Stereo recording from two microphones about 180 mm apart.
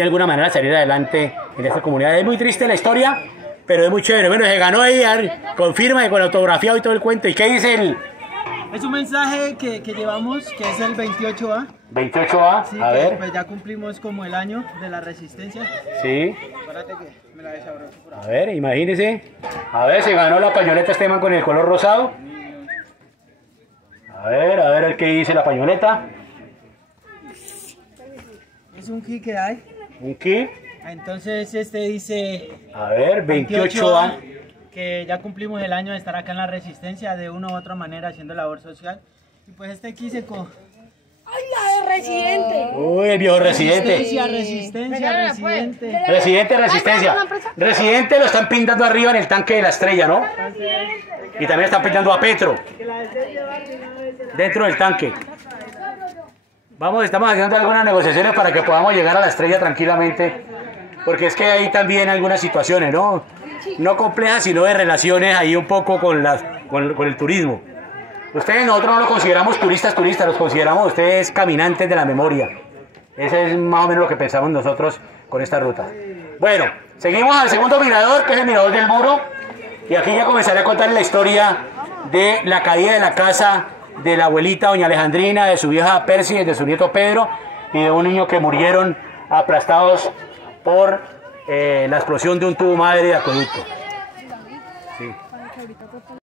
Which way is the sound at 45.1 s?
35° right (ahead or behind).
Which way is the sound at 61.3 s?
15° right (ahead or behind).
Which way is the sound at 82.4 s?
10° right (ahead or behind).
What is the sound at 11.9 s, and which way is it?
Speech, 35° left (ahead or behind).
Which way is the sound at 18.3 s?
Centre (ahead or behind).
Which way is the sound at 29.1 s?
15° left (ahead or behind).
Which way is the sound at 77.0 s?
20° left (ahead or behind).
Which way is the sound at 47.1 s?
15° left (ahead or behind).